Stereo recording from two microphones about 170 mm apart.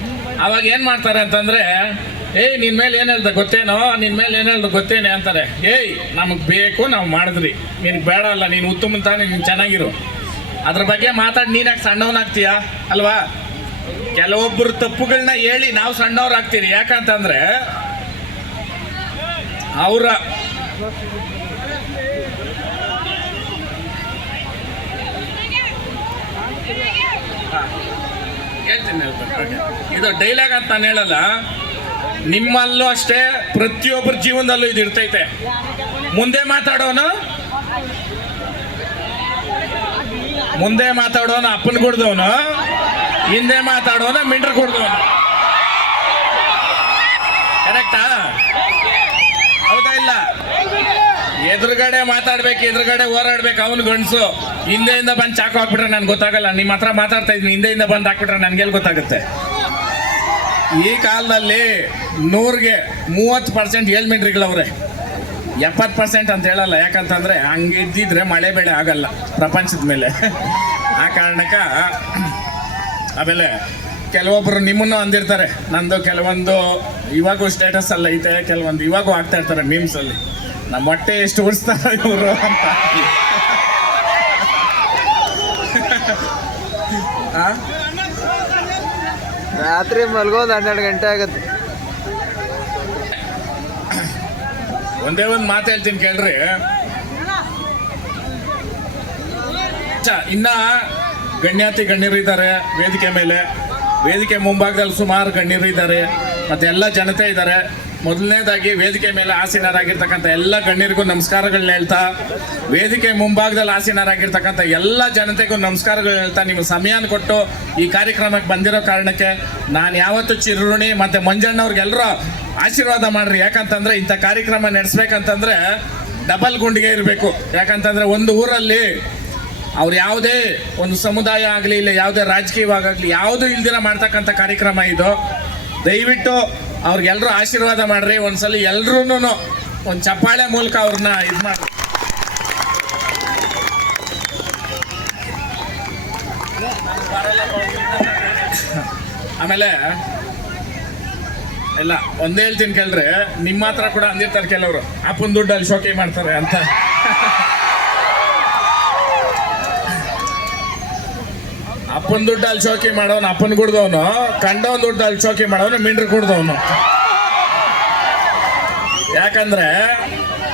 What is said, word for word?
ಅವಾಗ ಏನು ಮಾಡ್ತಾರೆ ಅಂತಂದರೆ, ಏಯ್ ನಿನ್ನ ಮೇಲೆ ಏನು ಹೇಳ್ದೆ ಗೊತ್ತೇನೋ, ನಿನ್ನ ಮೇಲೆ ಏನು ಹೇಳ್ದೆ ಗೊತ್ತೇನೆ ಅಂತಾರೆ. ಏಯ್ ನಮಗೆ ಬೇಕು, ನಾವು ಮಾಡಿದ್ರಿ, ನಿನಗೆ ಬೇಡ ಅಲ್ಲ, ನೀನು ಉತ್ತಮ ತಾನೆ, ನೀನು ಚೆನ್ನಾಗಿರು, ಅದ್ರ ಬಗ್ಗೆ ಮಾತಾಡಿ ನೀನಾಗಿ ಸಣ್ಣವನಾಗ್ತೀಯ ಅಲ್ವಾ? ಕೆಲವೊಬ್ಬರು ತಪ್ಪುಗಳನ್ನ ಹೇಳಿ ನಾವು ಸಣ್ಣವ್ರಾಗ್ತೀರಿ. ಯಾಕಂತಂದರೆ ಅವರ ಹೇಳ್ತೀನಿ ಹೇಳ್ತೀನಿ ಇದು ಡೈಲಾಗ್ ಅಂತ ನಾನು ಹೇಳಲ್ಲ, ನಿಮ್ಮಲ್ಲೂ ಅಷ್ಟೇ, ಪ್ರತಿಯೊಬ್ಬರ ಜೀವನದಲ್ಲೂ ಇದು ಇರ್ತೈತೆ. ಮುಂದೆ ಮಾತಾಡೋನು ಮುಂದೆ ಮಾತಾಡೋನು ಅಪ್ಪನ ಕೊಡ್ದವನು, ಹಿಂದೆ ಮಾತಾಡೋನು ಮಿಂಡ್ರ್ ಕೊಡ್ದವನು. ಕರೆಕ್ಟಾ? ಹೌದಾ ಇಲ್ಲ? ಎದುರುಗಡೆ ಮಾತಾಡ್ಬೇಕು, ಎದುರುಗಡೆ ಹೋರಾಡ್ಬೇಕು, ಅವನು ಗಂಡಸು. ಹಿಂದೆಯಿಂದ ಬಂದು ಚಾಕು ಹಾಕ್ಬಿಟ್ರೆ ನನ್ಗೆ ಗೊತ್ತಾಗಲ್ಲ. ನಿಮ್ಮ ಹತ್ರ ಮಾತಾಡ್ತಾ ಇದ್ದೀನಿ, ಹಿಂದೆಯಿಂದ ಬಂದು ಹಾಕ್ಬಿಟ್ರೆ ನನ್ಗೆಲ್ಲಿ ಗೊತ್ತಾಗುತ್ತೆ? ಈ ಕಾಲದಲ್ಲಿ ನೂರಿಗೆ ಮೂವತ್ತು ಪರ್ಸೆಂಟ್ ಏಳ್ಮೆಂಟ್ರಿಗಳವ್ರೆ, ಎಪ್ಪತ್ತು ಪರ್ಸೆಂಟ್ ಅಂತ ಹೇಳಲ್ಲ. ಯಾಕಂತಂದರೆ ಹಂಗೆ ಇದ್ದಿದ್ರೆ ಮಳೆ ಬೆಳೆ ಆಗಲ್ಲ ಪ್ರಪಂಚದ ಮೇಲೆ. ಆ ಕಾರಣಕ್ಕೆ ಆಮೇಲೆ ಕೆಲವೊಬ್ಬರು ನಿಮ್ಮನ್ನು ಅಂದಿರ್ತಾರೆ, ನಂದು ಕೆಲವೊಂದು ಇವಾಗೂ ಸ್ಟೇಟಸ್ ಅಲ್ಲ ಐತೆ, ಕೆಲವೊಂದು ಇವಾಗೂ ಆಗ್ತಾ ಇರ್ತಾರೆ ಮೀಮ್ಸಲ್ಲಿ, ನಮ್ಮ ಹೊಟ್ಟೆ ಎಷ್ಟು ಉಳಿಸ್ತಾರೆ ಇವರು ಅಂತ. ರಾತ್ರಿ ಮಲ್ಗೋದು ಹನ್ನೆರಡು ಗಂಟೆ ಆಗುತ್ತೆ. ಒಂದೇ ಒಂದು ಮಾತು ಹೇಳ್ತೀನಿ ಕೇಳ್ರಿ. ಇನ್ನ ಗಣ್ಯಾತಿ ಗಣ್ಯರು ಇದ್ದಾರೆ ವೇದಿಕೆ ಮೇಲೆ, ವೇದಿಕೆ ಮುಂಭಾಗದಲ್ಲಿ ಸುಮಾರು ಗಣ್ಯರು ಇದ್ದಾರೆ, ಮತ್ತೆ ಎಲ್ಲ ಜನತೆ ಇದ್ದಾರೆ. ಮೊದಲನೇದಾಗಿ ವೇದಿಕೆ ಮೇಲೆ ಆಸೀನರಾಗಿರ್ತಕ್ಕಂಥ ಎಲ್ಲ ಗಣ್ಯರಿಗೂ ನಮಸ್ಕಾರಗಳನ್ನ ಹೇಳ್ತಾ, ವೇದಿಕೆ ಮುಂಭಾಗದಲ್ಲಿ ಆಸೀನರಾಗಿರ್ತಕ್ಕಂಥ ಎಲ್ಲ ಜನತೆಗೂ ನಮಸ್ಕಾರಗಳು ಹೇಳ್ತಾ, ನೀವು ಸಮಯನ ಕೊಟ್ಟು ಈ ಕಾರ್ಯಕ್ರಮಕ್ಕೆ ಬಂದಿರೋ ಕಾರಣಕ್ಕೆ ನಾನು ಯಾವತ್ತೂ ಚಿರುಣಿ. ಮತ್ತು ಮಂಜಣ್ಣವ್ರಿಗೆಲ್ಲರೂ ಆಶೀರ್ವಾದ ಮಾಡ್ರಿ. ಯಾಕಂತಂದರೆ ಇಂಥ ಕಾರ್ಯಕ್ರಮ ನಡೆಸ್ಬೇಕಂತಂದರೆ ಡಬಲ್ ಗುಂಡಿಗೆ ಇರಬೇಕು. ಯಾಕಂತಂದರೆ ಒಂದು ಊರಲ್ಲಿ ಅವ್ರು ಯಾವುದೇ ಒಂದು ಸಮುದಾಯ ಆಗಲಿ, ಇಲ್ಲ ಯಾವುದೇ ರಾಜಕೀಯವಾಗಲಿ, ಯಾವುದೂ ಇಲ್ದಿರ ಮಾಡ್ತಕ್ಕಂಥ ಕಾರ್ಯಕ್ರಮ ಇದು. ದಯವಿಟ್ಟು ಅವ್ರಿಗೆಲ್ಲರೂ ಆಶೀರ್ವಾದ ಮಾಡ್ರಿ. ಒಂದ್ಸಲ ಎಲ್ರೂ ಒಂದು ಚಪ್ಪಾಳೆ ಮೂಲಕ ಅವ್ರನ್ನ ಇದು ಮಾಡ್ರಿ. ಆಮೇಲೆ ಇಲ್ಲ ಒಂದೇ ಹೇಳ್ತೀನಿ ಕೇಳ್ರಿ, ನಿಮ್ಮ ಹತ್ರ ಕೂಡ ಅಂದಿರ್ತಾರೆ ಕೆಲವರು, ಅಪ್ಪನ ದುಡ್ಡಲ್ಲಿ ಶೋಕಿ ಮಾಡ್ತಾರೆ ಅಂತ. ಅಪ್ಪನ ದುಡ್ಡಲ್ಲಿ ಶೋಕಿ ಮಾಡೋನು ಅಪ್ಪನ ಕುಡ್ದವನು, ಕಂಡವನ್ ದುಡ್ಡಲ್ಲಿ ಶೋಕಿ ಮಾಡೋನು ಮಿಂಡ್ರ್ ಕುಡ್ದವನು. ಯಾಕಂದ್ರೆ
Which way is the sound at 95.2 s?
25° left (ahead or behind).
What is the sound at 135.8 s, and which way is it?
A man's voice, 25° left (ahead or behind).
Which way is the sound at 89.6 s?
Centre (ahead or behind).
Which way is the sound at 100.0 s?
30° left (ahead or behind).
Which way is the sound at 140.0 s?
25° left (ahead or behind).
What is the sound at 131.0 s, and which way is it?
A man's voice, 25° left (ahead or behind).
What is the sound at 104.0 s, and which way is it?
A man's voice, 30° left (ahead or behind).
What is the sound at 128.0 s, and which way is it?
A man's voice, 25° left (ahead or behind).